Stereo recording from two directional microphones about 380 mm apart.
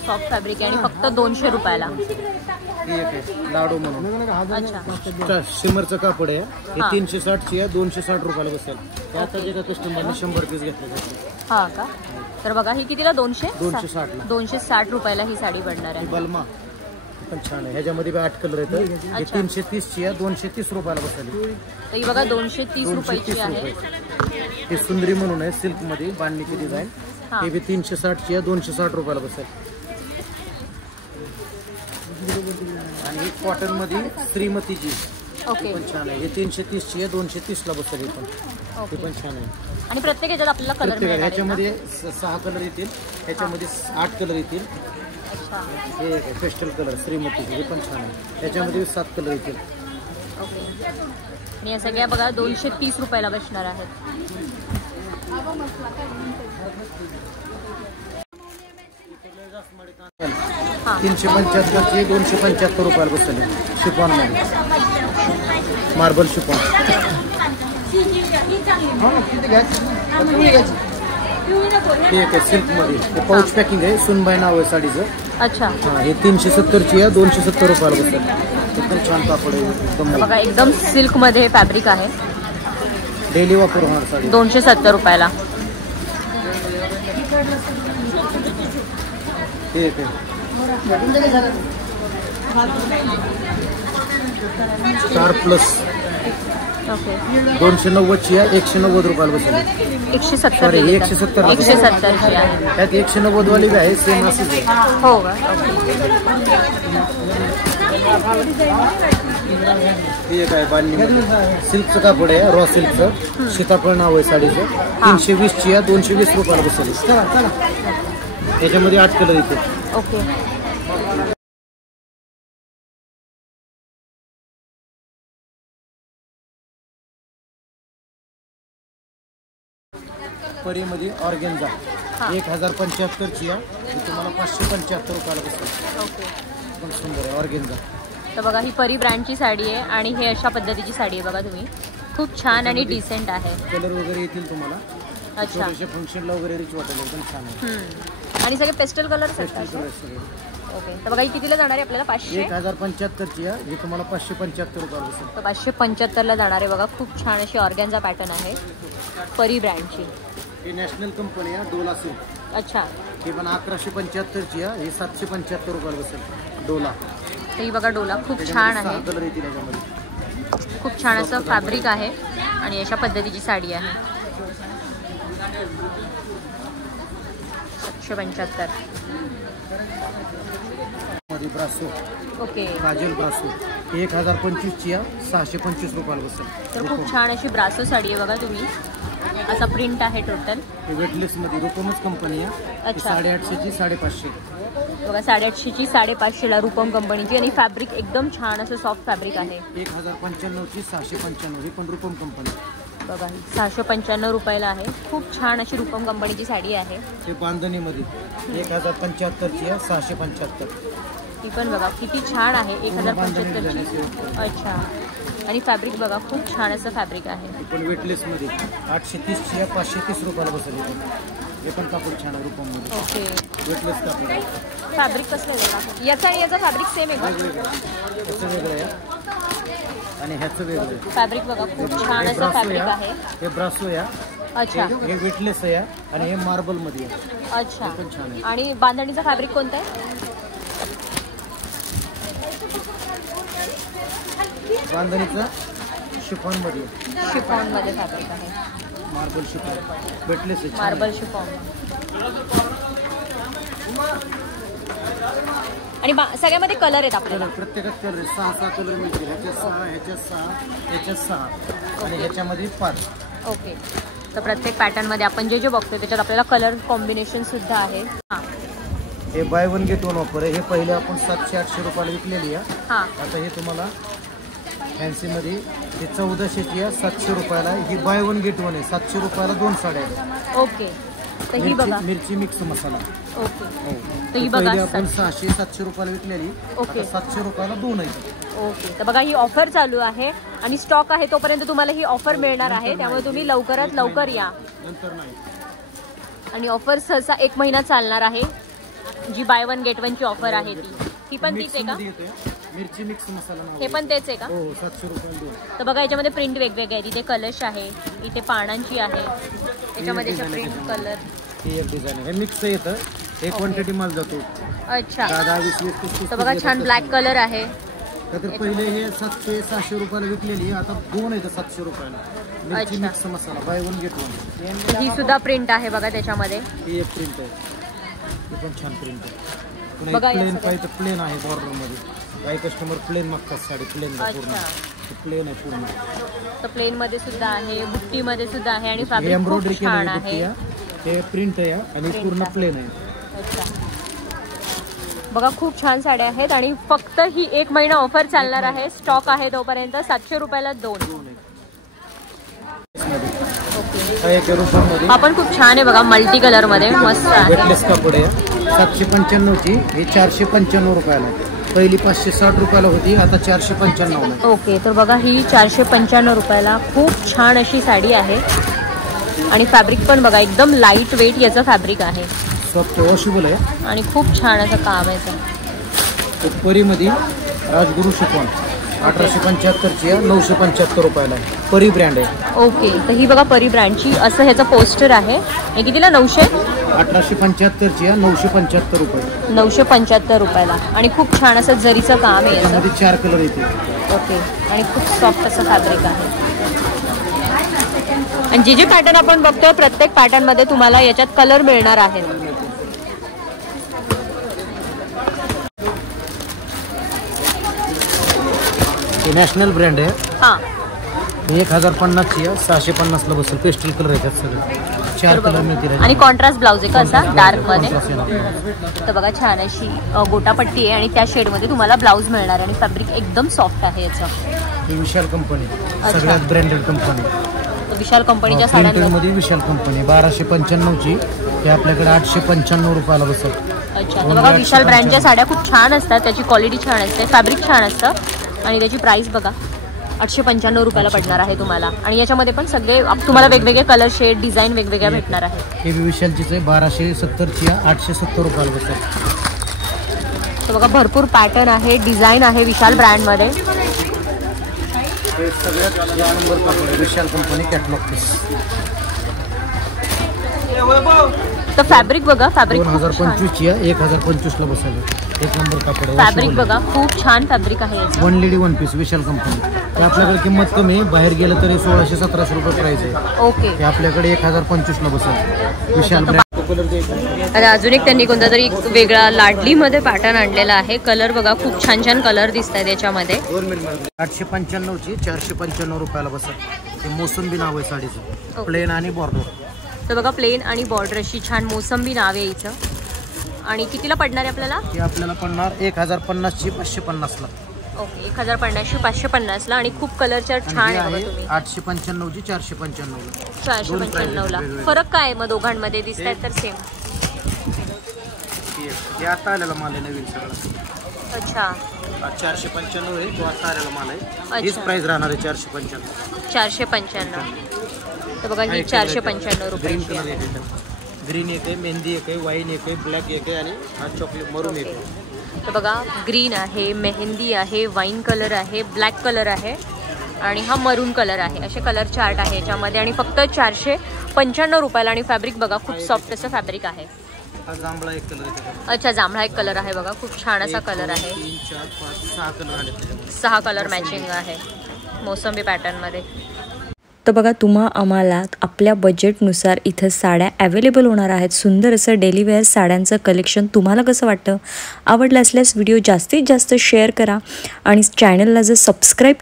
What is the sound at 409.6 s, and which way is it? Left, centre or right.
Speech, centre.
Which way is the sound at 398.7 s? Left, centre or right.
Centre.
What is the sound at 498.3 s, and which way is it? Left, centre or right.
Speech, centre.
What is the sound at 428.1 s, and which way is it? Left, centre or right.
A woman's voice, centre.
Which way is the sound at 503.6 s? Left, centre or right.
Centre.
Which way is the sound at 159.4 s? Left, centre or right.
Centre.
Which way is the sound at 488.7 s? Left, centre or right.
Centre.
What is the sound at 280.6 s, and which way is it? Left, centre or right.
Speech, centre.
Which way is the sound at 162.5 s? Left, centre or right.
Centre.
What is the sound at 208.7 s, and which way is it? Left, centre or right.
A woman's voice, centre.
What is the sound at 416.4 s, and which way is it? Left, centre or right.
A woman's voice, centre.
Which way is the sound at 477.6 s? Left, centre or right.
Centre.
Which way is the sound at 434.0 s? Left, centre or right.
Centre.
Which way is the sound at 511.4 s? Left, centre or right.
Centre.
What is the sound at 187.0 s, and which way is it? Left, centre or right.
A woman's voice, centre.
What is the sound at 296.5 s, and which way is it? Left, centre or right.
Speech, centre.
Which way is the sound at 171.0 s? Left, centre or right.
Centre.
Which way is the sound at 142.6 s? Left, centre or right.
Centre.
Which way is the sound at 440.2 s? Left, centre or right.
Centre.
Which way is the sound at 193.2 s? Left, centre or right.
Centre.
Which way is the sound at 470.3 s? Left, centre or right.
Centre.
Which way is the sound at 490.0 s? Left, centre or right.
Centre.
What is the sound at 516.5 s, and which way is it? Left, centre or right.
A woman's voice, centre.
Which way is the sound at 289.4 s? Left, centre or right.
Centre.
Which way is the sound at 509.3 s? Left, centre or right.
Centre.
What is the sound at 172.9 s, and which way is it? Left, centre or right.
A woman's voice, centre.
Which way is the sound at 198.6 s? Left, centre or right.
Centre.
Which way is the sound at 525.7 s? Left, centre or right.
Centre.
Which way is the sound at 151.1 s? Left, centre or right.
Centre.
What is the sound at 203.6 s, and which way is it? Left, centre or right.
A woman's voice, centre.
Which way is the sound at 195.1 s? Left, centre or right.
Centre.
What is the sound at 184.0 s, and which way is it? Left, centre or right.
Speech, centre.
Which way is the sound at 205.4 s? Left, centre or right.
Centre.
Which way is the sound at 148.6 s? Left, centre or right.
Centre.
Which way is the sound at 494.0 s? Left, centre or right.
Centre.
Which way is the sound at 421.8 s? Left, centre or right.
Centre.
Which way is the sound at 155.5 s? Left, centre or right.
Centre.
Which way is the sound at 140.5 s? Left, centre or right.
Centre.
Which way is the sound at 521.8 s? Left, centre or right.
Centre.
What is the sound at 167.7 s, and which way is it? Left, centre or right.
A woman's voice, centre.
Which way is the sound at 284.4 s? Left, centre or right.
Centre.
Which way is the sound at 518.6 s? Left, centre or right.
Centre.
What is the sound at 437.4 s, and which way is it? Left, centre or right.
A woman's voice, centre.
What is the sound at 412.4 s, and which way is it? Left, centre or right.
Speech, centre.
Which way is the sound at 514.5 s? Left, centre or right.
Centre.